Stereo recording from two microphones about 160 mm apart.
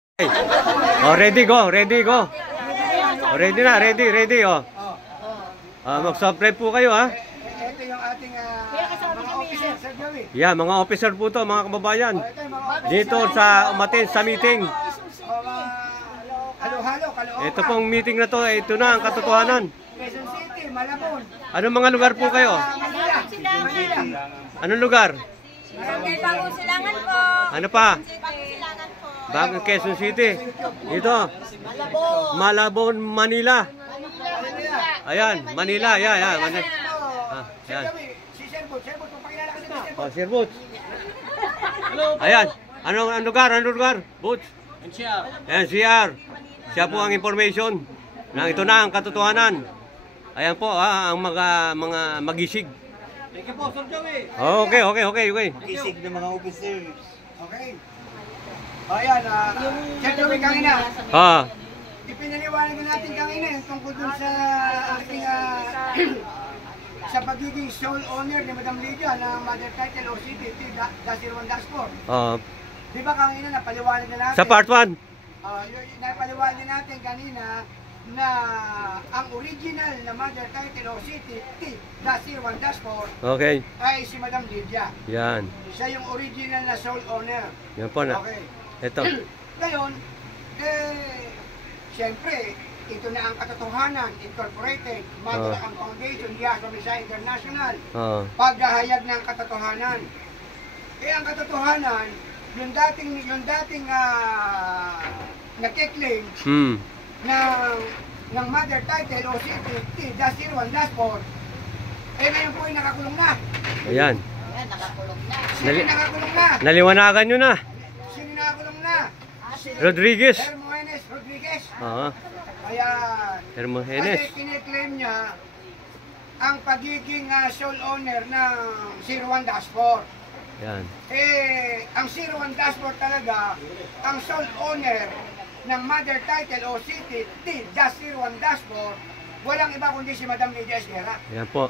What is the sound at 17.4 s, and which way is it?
Speech, 10° right (ahead or behind).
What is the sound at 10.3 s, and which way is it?
Speech, 10° right (ahead or behind).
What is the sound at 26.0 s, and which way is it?
Speech, 10° left (ahead or behind).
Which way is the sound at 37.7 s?
5° right (ahead or behind).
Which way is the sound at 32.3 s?
15° right (ahead or behind).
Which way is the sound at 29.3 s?
5° right (ahead or behind).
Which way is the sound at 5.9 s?
10° right (ahead or behind).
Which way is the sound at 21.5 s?
5° right (ahead or behind).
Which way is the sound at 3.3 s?
10° right (ahead or behind).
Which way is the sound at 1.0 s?
10° right (ahead or behind).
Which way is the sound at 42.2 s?
5° right (ahead or behind).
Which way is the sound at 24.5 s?
5° right (ahead or behind).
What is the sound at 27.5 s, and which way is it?
A man's voice, 5° right (ahead or behind).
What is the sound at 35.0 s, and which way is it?
A man's voice, 5° right (ahead or behind).